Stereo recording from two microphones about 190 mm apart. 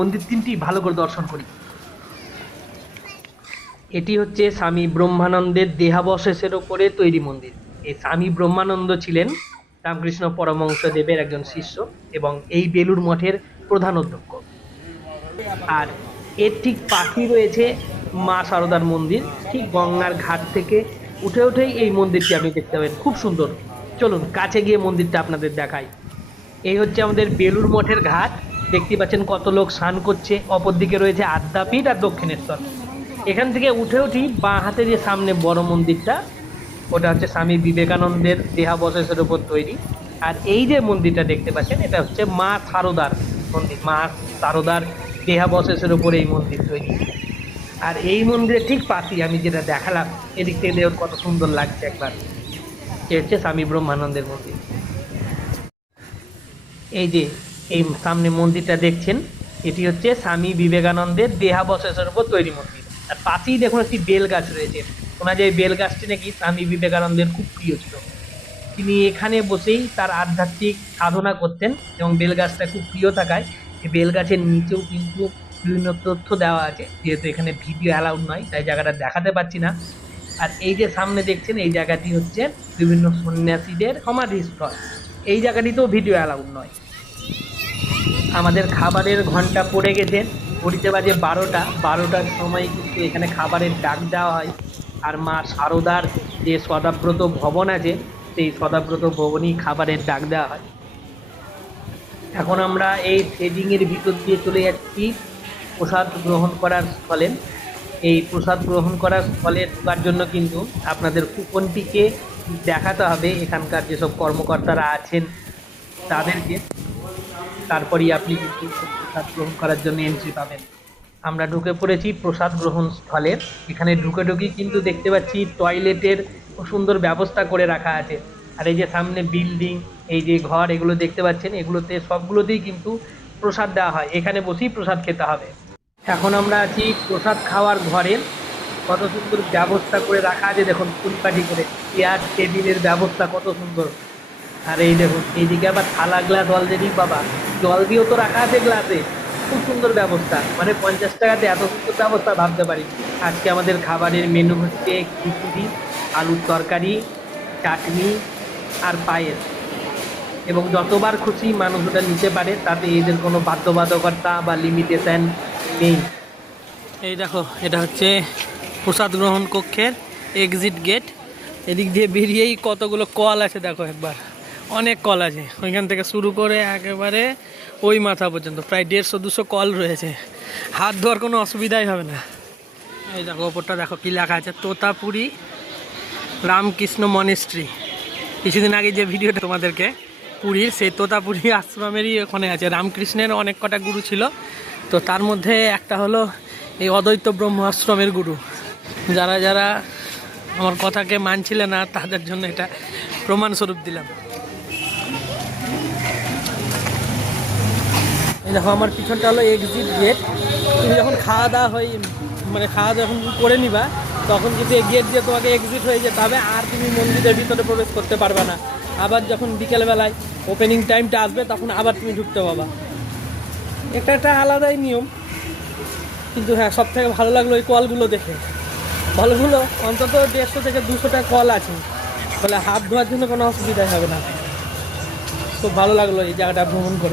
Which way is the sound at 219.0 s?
30° left (ahead or behind).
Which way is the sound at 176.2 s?
5° right (ahead or behind).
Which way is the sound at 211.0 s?
20° left (ahead or behind).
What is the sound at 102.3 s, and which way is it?
Speech, centre (ahead or behind).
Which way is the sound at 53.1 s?
Centre (ahead or behind).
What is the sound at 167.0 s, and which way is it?
Speech, 5° left (ahead or behind).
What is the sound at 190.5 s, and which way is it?
Speech, 15° left (ahead or behind).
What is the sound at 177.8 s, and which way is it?
Speech, 5° left (ahead or behind).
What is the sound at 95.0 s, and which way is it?
Speech, centre (ahead or behind).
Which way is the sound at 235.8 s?
25° left (ahead or behind).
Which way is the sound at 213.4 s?
25° left (ahead or behind).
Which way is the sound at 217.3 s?
25° left (ahead or behind).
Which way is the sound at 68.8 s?
Centre (ahead or behind).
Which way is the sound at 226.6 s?
25° left (ahead or behind).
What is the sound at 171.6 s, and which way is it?
Speech, 15° right (ahead or behind).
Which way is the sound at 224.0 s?
25° left (ahead or behind).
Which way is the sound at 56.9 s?
Centre (ahead or behind).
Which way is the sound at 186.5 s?
5° left (ahead or behind).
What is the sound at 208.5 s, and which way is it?
Speech, 20° left (ahead or behind).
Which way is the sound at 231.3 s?
25° left (ahead or behind).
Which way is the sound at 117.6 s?
Centre (ahead or behind).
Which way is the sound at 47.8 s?
Centre (ahead or behind).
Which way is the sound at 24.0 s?
Centre (ahead or behind).